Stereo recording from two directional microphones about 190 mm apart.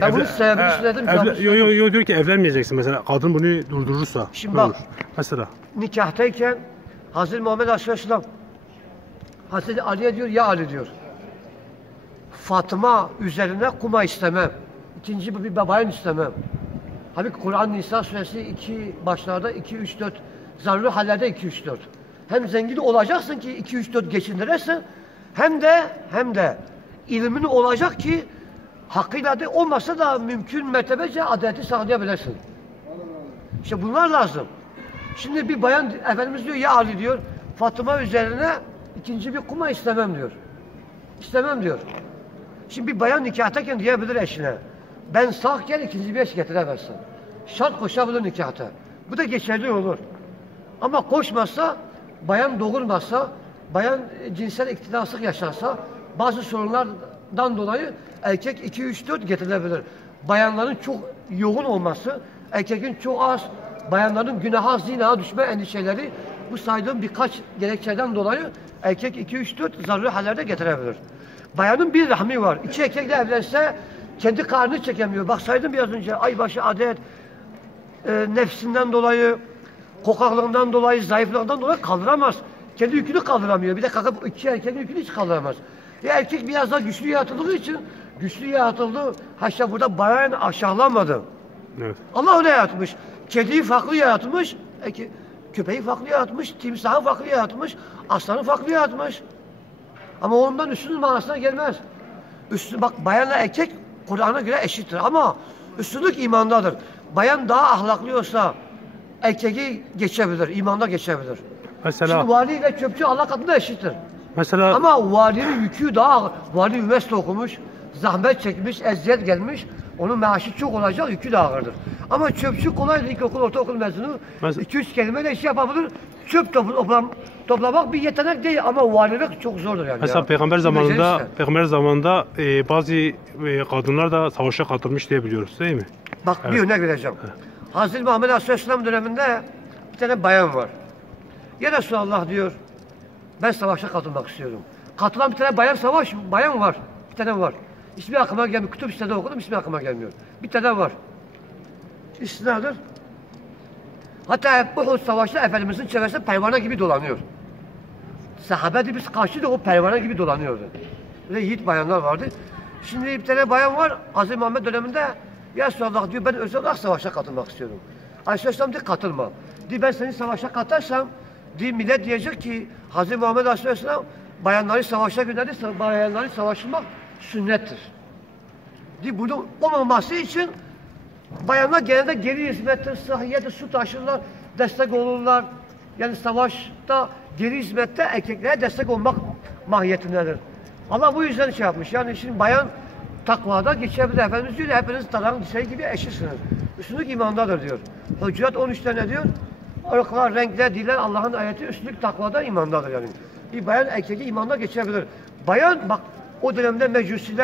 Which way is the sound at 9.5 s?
5° right (ahead or behind).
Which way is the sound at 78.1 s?
5° left (ahead or behind).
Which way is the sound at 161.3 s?
Centre (ahead or behind).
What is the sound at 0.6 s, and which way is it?
A man's voice, 20° right (ahead or behind).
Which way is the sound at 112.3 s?
5° right (ahead or behind).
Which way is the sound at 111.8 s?
15° right (ahead or behind).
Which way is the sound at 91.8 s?
10° right (ahead or behind).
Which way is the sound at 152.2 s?
Centre (ahead or behind).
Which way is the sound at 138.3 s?
Centre (ahead or behind).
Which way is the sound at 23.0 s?
Centre (ahead or behind).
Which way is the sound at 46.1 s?
10° right (ahead or behind).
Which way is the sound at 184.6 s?
15° right (ahead or behind).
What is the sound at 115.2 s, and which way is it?
A man's voice, 10° right (ahead or behind).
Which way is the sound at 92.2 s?
Centre (ahead or behind).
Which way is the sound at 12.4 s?
Centre (ahead or behind).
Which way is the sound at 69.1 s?
5° left (ahead or behind).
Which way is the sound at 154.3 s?
Centre (ahead or behind).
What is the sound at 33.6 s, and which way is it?
A man's voice, centre (ahead or behind).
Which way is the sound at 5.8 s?
5° left (ahead or behind).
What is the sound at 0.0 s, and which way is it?
A man's voice, 20° right (ahead or behind).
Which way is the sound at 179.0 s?
Centre (ahead or behind).